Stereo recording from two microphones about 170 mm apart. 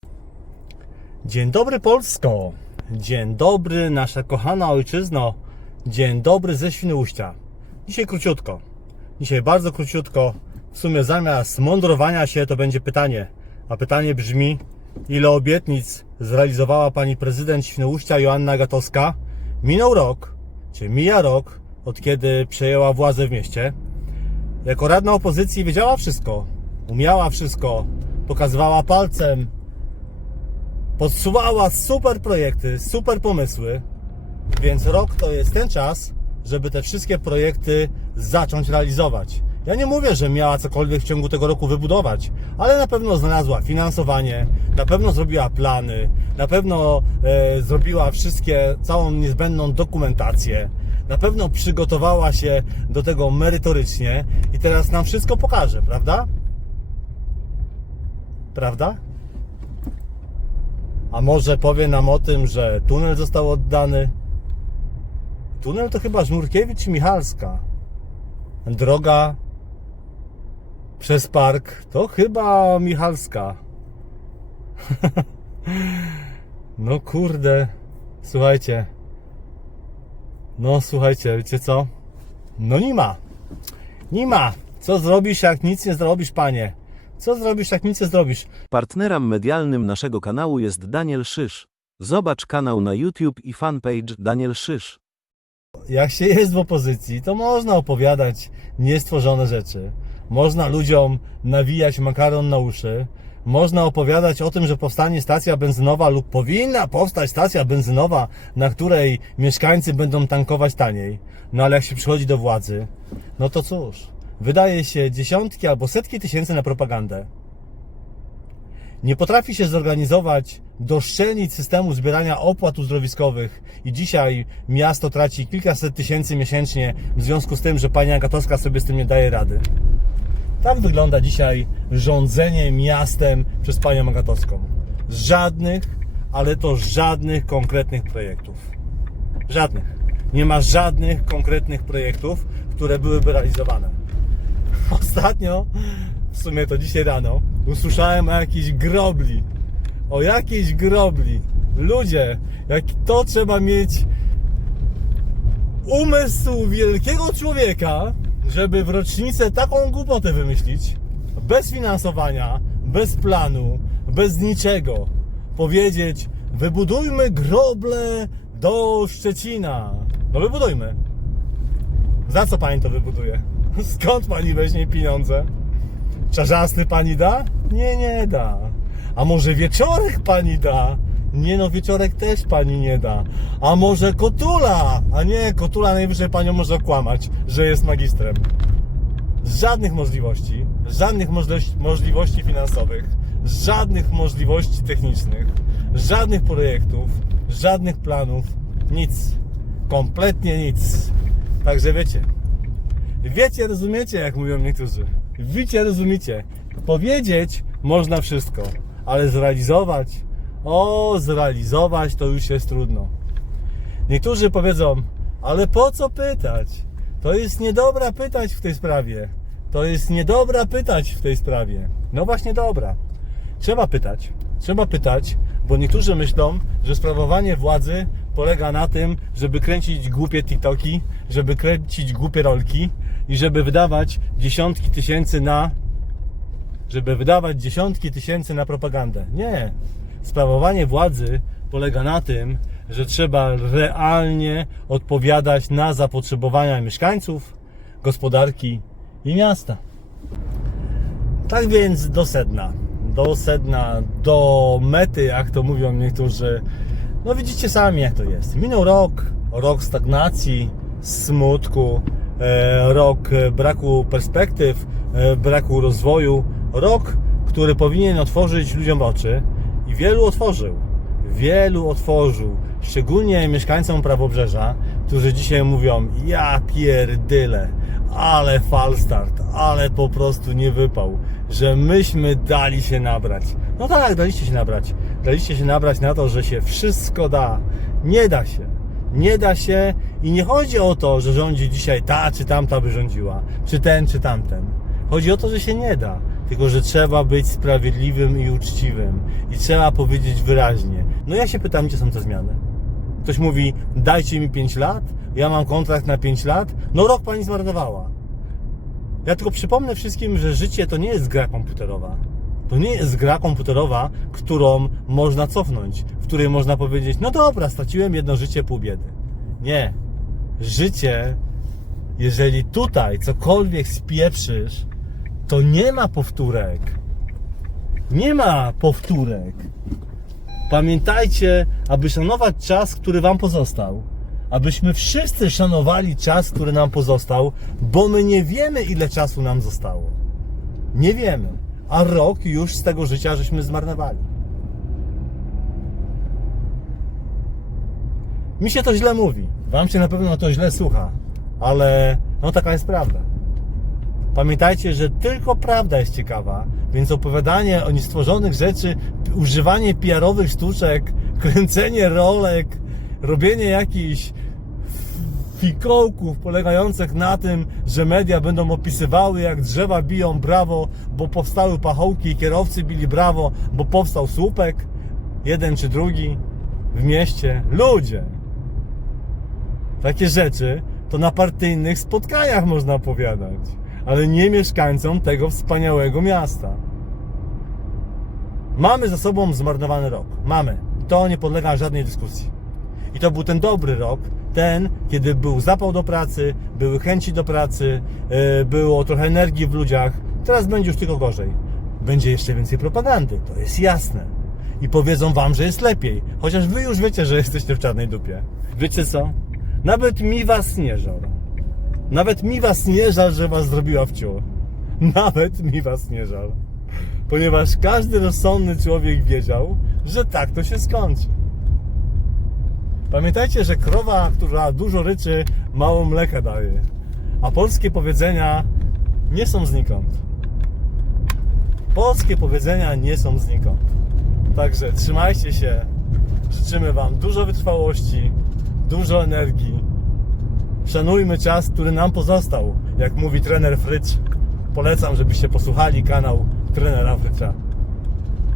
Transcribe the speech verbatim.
Dzień dobry Polsko, dzień dobry nasza kochana ojczyzno, dzień dobry ze Świnoujścia. Dzisiaj króciutko, dzisiaj bardzo króciutko, w sumie zamiast mądrowania się to będzie pytanie, a pytanie brzmi: ile obietnic zrealizowała pani prezydent Świnoujścia Joanna Gatowska? Minął rok, czy mija rok, od kiedy przejęła władzę w mieście. Jako radna opozycji wiedziała wszystko, umiała wszystko, pokazywała palcem, podsuwała super projekty, super pomysły, więc rok to jest ten czas, żeby te wszystkie projekty zacząć realizować. Ja nie mówię, że miała cokolwiek w ciągu tego roku wybudować, ale na pewno znalazła finansowanie, na pewno zrobiła plany, na pewno e, zrobiła wszystkie, całą niezbędną dokumentację, na pewno przygotowała się do tego merytorycznie i teraz nam wszystko pokaże, prawda? Prawda? A może powie nam o tym, że tunel został oddany? Tunel to chyba Żmurkiewicz i Michalska. Droga przez park to chyba Michalska. No kurde, słuchajcie. No słuchajcie, wiecie co? No nie ma. Nie ma. Co zrobisz, jak nic nie zrobisz, panie? Co zrobisz, jak nic nie zrobisz? Partnerem medialnym naszego kanału jest Daniel Szysz. Zobacz kanał na YouTube i fanpage Daniel Szysz. Jak się jest w opozycji, to można opowiadać niestworzone rzeczy. Można ludziom nawijać makaron na uszy. Można opowiadać o tym, że powstanie stacja benzynowa lub powinna powstać stacja benzynowa, na której mieszkańcy będą tankować taniej. No ale jak się przychodzi do władzy, no to cóż, wydaje się dziesiątki albo setki tysięcy na propagandę. Nie potrafi się zorganizować do szczelnic systemu zbierania opłat uzdrowiskowych i dzisiaj miasto traci kilkaset tysięcy miesięcznie w związku z tym, że pani Gatowska sobie z tym nie daje rady. Tak wygląda dzisiaj rządzenie miastem przez panią Gatowską. Żadnych, ale to żadnych konkretnych projektów. Żadnych. Nie ma żadnych konkretnych projektów, które byłyby realizowane. Ostatnio, w sumie to dzisiaj rano, usłyszałem o jakiejś grobli. O jakiejś grobli. Ludzie, jak to trzeba mieć umysł wielkiego człowieka, żeby w rocznicę taką głupotę wymyślić, bez finansowania, bez planu, bez niczego. Powiedzieć: wybudujmy groble do Szczecina. No wybudujmy. Za co pani to wybuduje? Skąd pani weźmie pieniądze? Czarzasty pani da? Nie, nie da. A może wieczorek pani da? Nie no, wieczorek też pani nie da. A może Kotula? A nie, Kotula najwyżej panią może okłamać, że jest magistrem. Żadnych możliwości, żadnych możliwości finansowych, żadnych możliwości technicznych, żadnych projektów, żadnych planów, nic. Kompletnie nic. Także wiecie, wiecie, rozumiecie, jak mówią niektórzy. Wiecie, rozumiecie. Powiedzieć można wszystko, ale zrealizować, o, zrealizować to już jest trudno. Niektórzy powiedzą: ale po co pytać? To jest niedobra pytać w tej sprawie. To jest niedobra pytać w tej sprawie. No właśnie dobra. Trzeba pytać. Trzeba pytać, bo niektórzy myślą, że sprawowanie władzy polega na tym, żeby kręcić głupie TikToki, żeby kręcić głupie rolki i żeby wydawać dziesiątki tysięcy na... żeby wydawać dziesiątki tysięcy na propagandę. Nie. Sprawowanie władzy polega na tym, że trzeba realnie odpowiadać na zapotrzebowania mieszkańców, gospodarki i miasta. Tak więc do sedna, do sedna, do mety, jak to mówią niektórzy. No widzicie sami, jak to jest. Minął rok, rok stagnacji, smutku, rok braku perspektyw, braku rozwoju, rok, który powinien otworzyć ludziom oczy i wielu otworzył. Wielu otworzył, szczególnie mieszkańcom Prawobrzeża, którzy dzisiaj mówią: ja pierdyle, ale falstart, ale po prostu nie wypał, że myśmy dali się nabrać. No tak, daliście się nabrać. Daliście się nabrać na to, że się wszystko da. Nie da się. Nie da się i nie chodzi o to, że rządzi dzisiaj ta czy tamta by rządziła, czy ten czy tamten. Chodzi o to, że się nie da. Tylko że trzeba być sprawiedliwym i uczciwym. I trzeba powiedzieć wyraźnie. No ja się pytam, gdzie są te zmiany? Ktoś mówi: dajcie mi pięć lat, ja mam kontrakt na pięć lat. No rok pani zmarnowała. Ja tylko przypomnę wszystkim, że życie to nie jest gra komputerowa. To nie jest gra komputerowa, którą można cofnąć, w której można powiedzieć: no dobra, straciłem jedno życie, pół biedy. Nie. Życie, jeżeli tutaj cokolwiek spieprzysz, to nie ma powtórek. Nie ma powtórek. Pamiętajcie, aby szanować czas, który wam pozostał. Abyśmy wszyscy szanowali czas, który nam pozostał, bo my nie wiemy, ile czasu nam zostało. Nie wiemy. A rok już z tego życia żeśmy zmarnowali. Mi się to źle mówi. Wam się na pewno to źle słucha. Ale no taka jest prawda. Pamiętajcie, że tylko prawda jest ciekawa, więc opowiadanie o niestworzonych rzeczy, używanie P R-owych sztuczek, kręcenie rolek, robienie jakichś fikołków polegających na tym, że media będą opisywały, jak drzewa biją brawo, bo powstały pachołki i kierowcy bili brawo, bo powstał słupek, jeden czy drugi w mieście. Ludzie! Takie rzeczy to na partyjnych spotkaniach można opowiadać, ale nie mieszkańcom tego wspaniałego miasta. Mamy za sobą zmarnowany rok. Mamy. To nie podlega żadnej dyskusji. I to był ten dobry rok, ten, kiedy był zapał do pracy, były chęci do pracy, yy, było trochę energii w ludziach. Teraz będzie już tylko gorzej. Będzie jeszcze więcej propagandy, to jest jasne. I powiedzą wam, że jest lepiej. Chociaż wy już wiecie, że jesteście w czarnej dupie. Wiecie co? Nawet mi was nie żal. Nawet mi was nie żal, że was zrobiła wciół. Nawet mi was nie żal. Ponieważ każdy rozsądny człowiek wiedział, że tak to się skończy. Pamiętajcie, że krowa, która dużo ryczy, mało mleka daje. A polskie powiedzenia nie są znikąd. Polskie powiedzenia nie są znikąd. Także trzymajcie się. Życzymy wam dużo wytrwałości, dużo energii. Szanujmy czas, który nam pozostał. Jak mówi trener Frycz. Polecam, żebyście posłuchali kanał trenera Frycza.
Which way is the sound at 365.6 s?
25° left (ahead or behind).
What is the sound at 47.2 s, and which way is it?
Speech, 20° left (ahead or behind).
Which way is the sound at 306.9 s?
20° left (ahead or behind).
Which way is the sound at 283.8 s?
15° left (ahead or behind).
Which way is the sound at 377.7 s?
20° left (ahead or behind).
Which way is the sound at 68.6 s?
20° left (ahead or behind).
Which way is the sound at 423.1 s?
25° left (ahead or behind).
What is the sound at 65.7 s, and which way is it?
Speech, 20° left (ahead or behind).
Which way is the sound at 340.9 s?
20° left (ahead or behind).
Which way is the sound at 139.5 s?
10° left (ahead or behind).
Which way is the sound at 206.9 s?
35° left (ahead or behind).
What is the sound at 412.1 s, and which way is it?
A man's voice, 10° left (ahead or behind).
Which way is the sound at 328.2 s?
10° left (ahead or behind).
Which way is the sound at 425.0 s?
20° left (ahead or behind).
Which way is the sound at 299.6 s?
20° left (ahead or behind).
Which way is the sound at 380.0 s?
20° left (ahead or behind).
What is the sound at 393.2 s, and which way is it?
Speech, 20° left (ahead or behind).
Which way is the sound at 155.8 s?
20° left (ahead or behind).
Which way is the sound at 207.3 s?
15° left (ahead or behind).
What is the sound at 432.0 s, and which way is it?
Speech, 20° left (ahead or behind).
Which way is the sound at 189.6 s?
20° left (ahead or behind).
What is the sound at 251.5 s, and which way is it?
Speech, 15° left (ahead or behind).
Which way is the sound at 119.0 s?
20° left (ahead or behind).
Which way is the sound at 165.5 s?
20° left (ahead or behind).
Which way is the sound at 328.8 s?
25° left (ahead or behind).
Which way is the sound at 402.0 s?
20° left (ahead or behind).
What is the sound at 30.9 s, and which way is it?
A man's voice, 15° left (ahead or behind).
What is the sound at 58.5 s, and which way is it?
Speech, 20° left (ahead or behind).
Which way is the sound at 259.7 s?
25° left (ahead or behind).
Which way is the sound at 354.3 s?
20° left (ahead or behind).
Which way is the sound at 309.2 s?
15° left (ahead or behind).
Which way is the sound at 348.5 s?
15° left (ahead or behind).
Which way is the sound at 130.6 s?
20° left (ahead or behind).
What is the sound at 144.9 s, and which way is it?
Speech, 20° left (ahead or behind).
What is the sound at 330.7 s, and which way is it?
Speech, 5° left (ahead or behind).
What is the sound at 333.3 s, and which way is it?
A man's voice, 25° left (ahead or behind).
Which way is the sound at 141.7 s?
15° left (ahead or behind).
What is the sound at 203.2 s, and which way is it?
Speech, 20° left (ahead or behind).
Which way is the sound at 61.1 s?
20° left (ahead or behind).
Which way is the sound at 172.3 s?
20° left (ahead or behind).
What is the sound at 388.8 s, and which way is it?
Speech, 20° left (ahead or behind).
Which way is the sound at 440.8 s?
20° left (ahead or behind).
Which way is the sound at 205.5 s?
30° left (ahead or behind).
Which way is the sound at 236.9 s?
5° left (ahead or behind).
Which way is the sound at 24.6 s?
15° left (ahead or behind).